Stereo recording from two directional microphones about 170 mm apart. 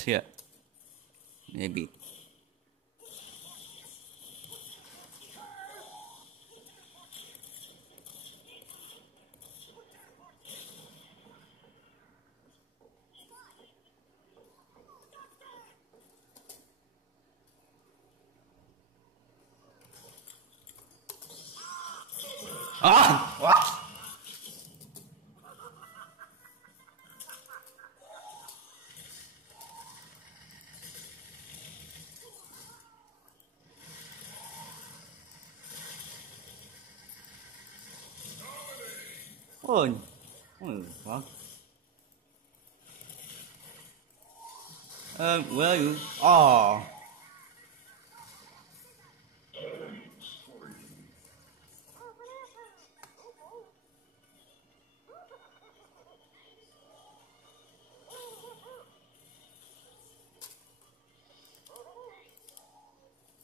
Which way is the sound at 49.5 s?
50° left (ahead or behind).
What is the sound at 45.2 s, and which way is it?
Speech, 50° right (ahead or behind).